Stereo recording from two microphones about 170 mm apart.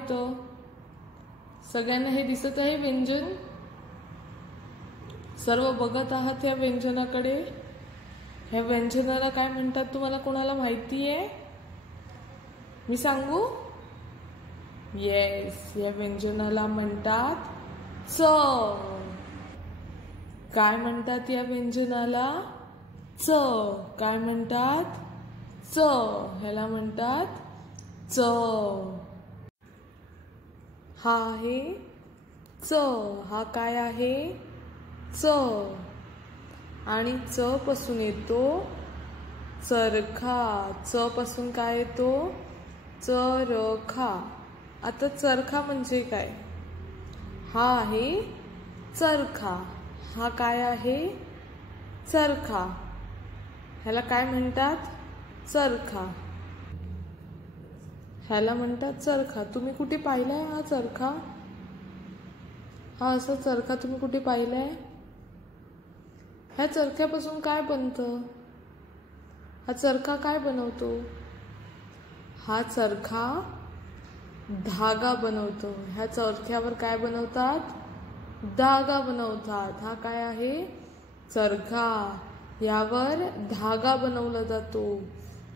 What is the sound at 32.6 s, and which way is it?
A woman's voice, 20° left (ahead or behind).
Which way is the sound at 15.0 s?
30° left (ahead or behind).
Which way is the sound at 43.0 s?
15° left (ahead or behind).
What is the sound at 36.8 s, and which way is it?
A woman's voice, 20° left (ahead or behind).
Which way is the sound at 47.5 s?
20° left (ahead or behind).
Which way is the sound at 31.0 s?
20° left (ahead or behind).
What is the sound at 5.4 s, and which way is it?
A woman's voice, 30° left (ahead or behind).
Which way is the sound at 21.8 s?
30° left (ahead or behind).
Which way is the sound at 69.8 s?
20° left (ahead or behind).